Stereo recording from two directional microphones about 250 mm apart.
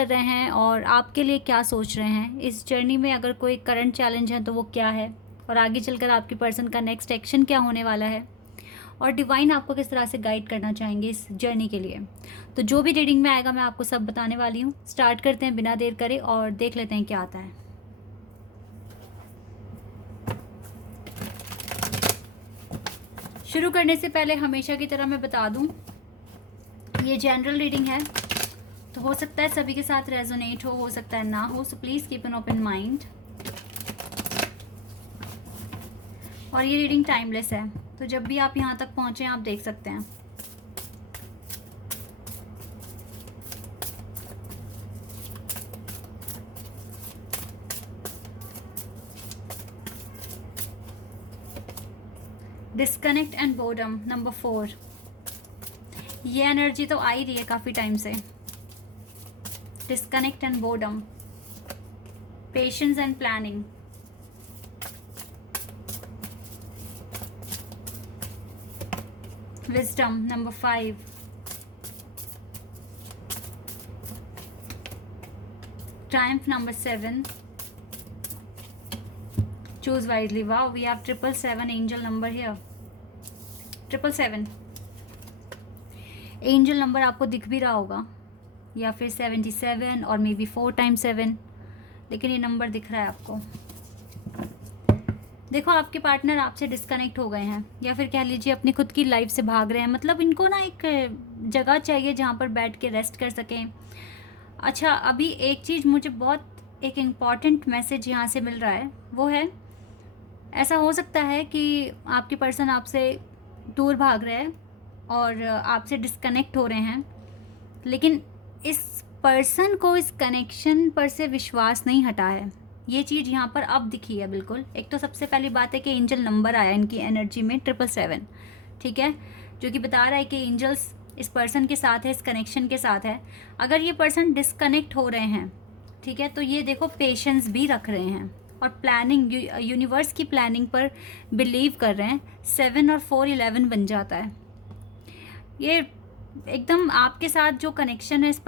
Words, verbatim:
कर रहे हैं और आपके लिए क्या सोच रहे हैं, इस जर्नी में अगर कोई करंट चैलेंज है तो वो क्या है, और आगे चलकर आपकी पर्सन का नेक्स्ट एक्शन क्या होने वाला है, और डिवाइन आपको किस तरह से गाइड करना चाहेंगे इस जर्नी के लिए। तो जो भी रीडिंग में आएगा मैं आपको सब बताने वाली हूँ। स्टार्ट करते हैं बिना देर करे और देख लेते हैं क्या आता है। शुरू करने से पहले हमेशा की तरह मैं बता दूं, ये जनरल रीडिंग है, तो हो सकता है सभी के साथ रेजोनेट हो, हो सकता है ना हो, so please keep an open mind. और ये रीडिंग टाइमलेस है, तो जब भी आप यहाँ तक पहुँचे आप देख सकते हैं। Disconnect and boredom number four, ये एनर्जी तो आ ही रही है काफ़ी टाइम से। Disconnect and boredom, patience and planning, wisdom number five, Triumph number seven, choose wisely. Wow, we have triple seven angel number here. Triple seven angel number आपको दिख भी रहा होगा, या फिर सेवेंटी सेवन और may be four time seven, लेकिन ये नंबर दिख रहा है आपको। देखो आपके पार्टनर आपसे डिस्कनेक्ट हो गए हैं, या फिर कह लीजिए अपनी खुद की लाइफ से भाग रहे हैं। मतलब इनको ना एक जगह चाहिए जहाँ पर बैठ के रेस्ट कर सकें। अच्छा, अभी एक चीज़ मुझे बहुत एक इम्पॉर्टेंट मैसेज यहाँ से मिल रहा है, वो है ऐसा हो सकता है कि आपकी पर्सन आपसे दूर भाग रहे हैं और आपसे डिस्कनेक्ट हो रहे हैं, लेकिन इस पर्सन को इस कनेक्शन पर से विश्वास नहीं हटा है। ये चीज़ यहाँ पर अब दिखी है बिल्कुल। एक तो सबसे पहली बात है कि एंजल नंबर आया इनकी एनर्जी में ट्रिपल सेवन, ठीक है, जो कि बता रहा है कि एंजल्स इस पर्सन के साथ है, इस कनेक्शन के साथ है। अगर ये पर्सन डिस्कनेक्ट हो रहे हैं, ठीक है, तो ये देखो पेशेंस भी रख रहे हैं और प्लानिंग, यूनिवर्स की प्लानिंग पर बिलीव कर रहे हैं। सेवन और फोर इलेवन बन जाता है। ये एकदम आपके साथ जो कनेक्शन है इस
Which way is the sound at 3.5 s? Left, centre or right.
Left.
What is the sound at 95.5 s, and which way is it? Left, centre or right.
A woman's voice, left.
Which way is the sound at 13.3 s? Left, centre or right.
Left.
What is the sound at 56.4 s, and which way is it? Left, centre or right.
A woman's voice, left.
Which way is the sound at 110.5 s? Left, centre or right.
Left.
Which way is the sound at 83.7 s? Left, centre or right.
Left.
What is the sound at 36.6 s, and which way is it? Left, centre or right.
A woman's voice, left.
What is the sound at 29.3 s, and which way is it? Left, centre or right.
A woman's voice, left.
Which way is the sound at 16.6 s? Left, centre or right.
Left.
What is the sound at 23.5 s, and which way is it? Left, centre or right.
Speech, left.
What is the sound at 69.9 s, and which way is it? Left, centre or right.
A woman's voice, left.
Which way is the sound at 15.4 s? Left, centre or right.
Left.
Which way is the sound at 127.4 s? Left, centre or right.
Left.